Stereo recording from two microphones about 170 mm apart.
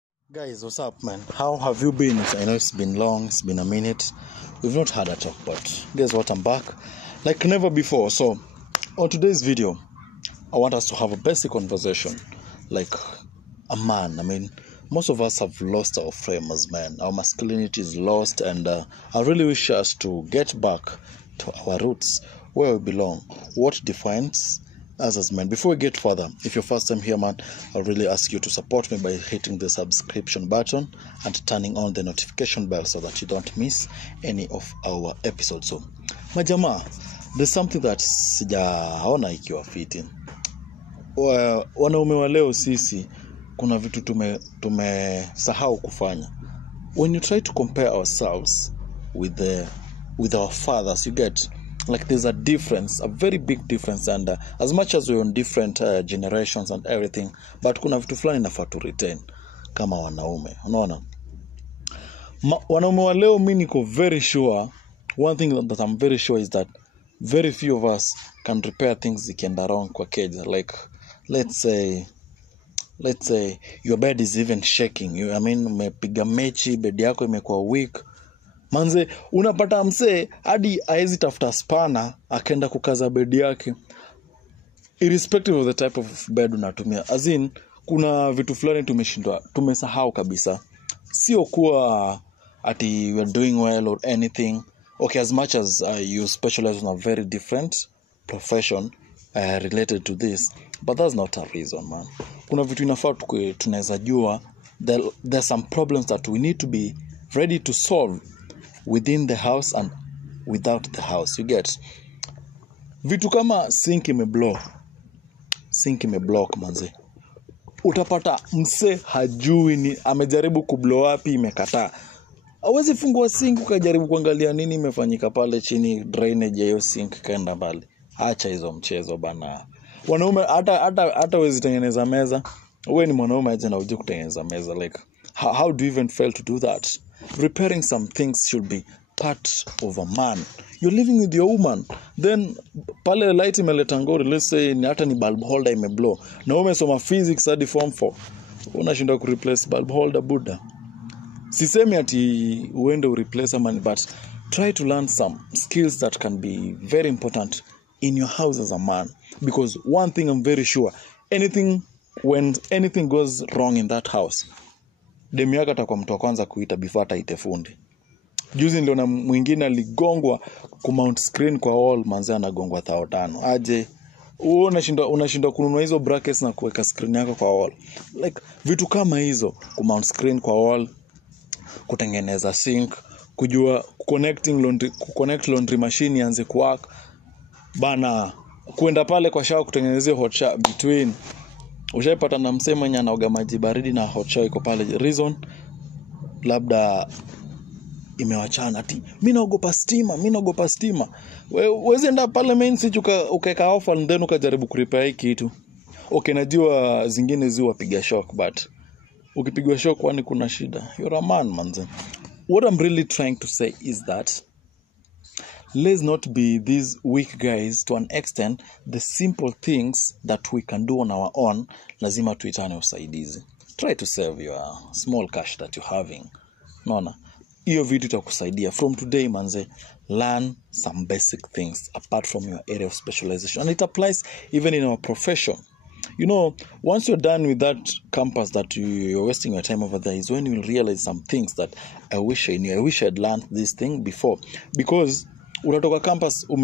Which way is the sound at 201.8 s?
45° left (ahead or behind).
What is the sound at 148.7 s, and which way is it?
Speech, 50° left (ahead or behind).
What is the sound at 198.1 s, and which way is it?
A man's voice, 45° left (ahead or behind).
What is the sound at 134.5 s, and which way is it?
Speech, 45° left (ahead or behind).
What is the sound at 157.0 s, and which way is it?
A man's voice, 50° left (ahead or behind).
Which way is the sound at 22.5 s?
45° left (ahead or behind).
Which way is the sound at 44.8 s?
45° left (ahead or behind).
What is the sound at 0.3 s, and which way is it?
Speech, 10° left (ahead or behind).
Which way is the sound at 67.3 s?
45° left (ahead or behind).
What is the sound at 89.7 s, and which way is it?
Speech, 45° left (ahead or behind).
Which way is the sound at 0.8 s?
25° left (ahead or behind).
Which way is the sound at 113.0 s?
45° left (ahead or behind).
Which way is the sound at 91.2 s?
50° left (ahead or behind).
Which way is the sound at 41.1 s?
50° left (ahead or behind).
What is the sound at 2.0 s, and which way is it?
Speech, 50° left (ahead or behind).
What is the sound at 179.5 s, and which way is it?
A man's voice, 45° left (ahead or behind).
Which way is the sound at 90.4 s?
45° left (ahead or behind).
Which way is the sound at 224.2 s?
45° left (ahead or behind).